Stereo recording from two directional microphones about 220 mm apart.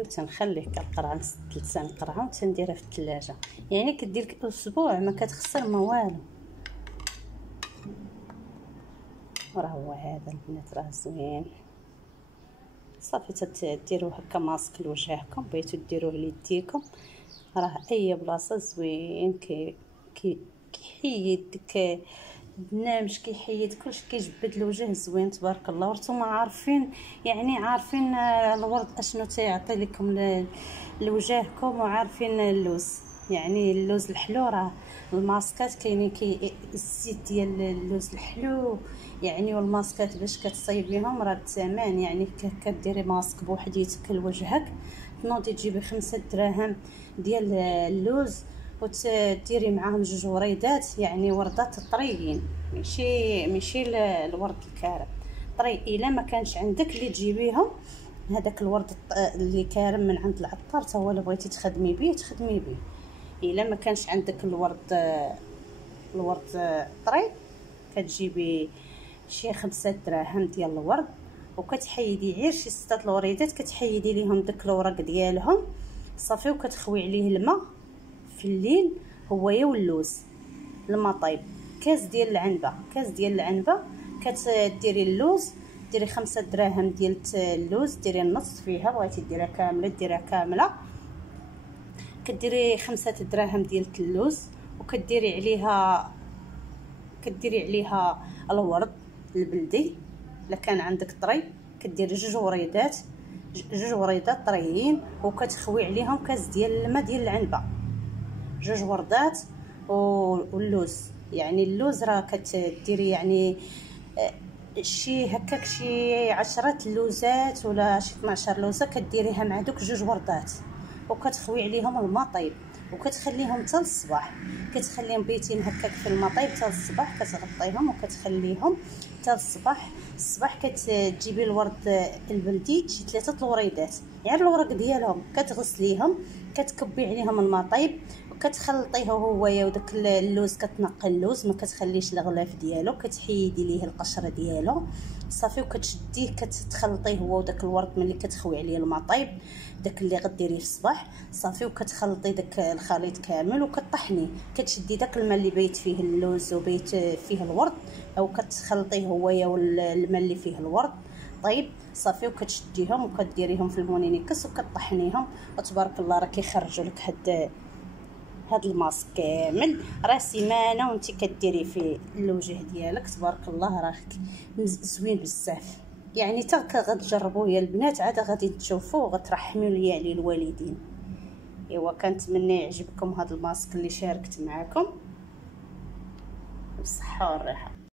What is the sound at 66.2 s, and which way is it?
A woman's voice, 10° right (ahead or behind).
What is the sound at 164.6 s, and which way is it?
A woman's voice, 15° right (ahead or behind).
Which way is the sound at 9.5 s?
10° right (ahead or behind).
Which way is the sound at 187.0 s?
10° right (ahead or behind).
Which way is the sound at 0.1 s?
10° right (ahead or behind).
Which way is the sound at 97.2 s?
10° right (ahead or behind).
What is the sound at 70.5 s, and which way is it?
A woman's voice, 10° right (ahead or behind).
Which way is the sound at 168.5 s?
10° right (ahead or behind).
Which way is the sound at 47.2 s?
15° right (ahead or behind).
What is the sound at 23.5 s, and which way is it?
A woman's voice, 10° right (ahead or behind).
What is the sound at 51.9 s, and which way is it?
A woman's voice, 5° right (ahead or behind).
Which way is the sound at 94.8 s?
5° right (ahead or behind).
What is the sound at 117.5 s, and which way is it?
A woman's voice, 15° right (ahead or behind).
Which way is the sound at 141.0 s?
15° right (ahead or behind).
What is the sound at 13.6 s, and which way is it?
A woman's voice, 5° right (ahead or behind).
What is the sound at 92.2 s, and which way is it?
A woman's voice, 10° right (ahead or behind).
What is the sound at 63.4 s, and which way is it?
A woman's voice, 5° right (ahead or behind).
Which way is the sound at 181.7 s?
5° right (ahead or behind).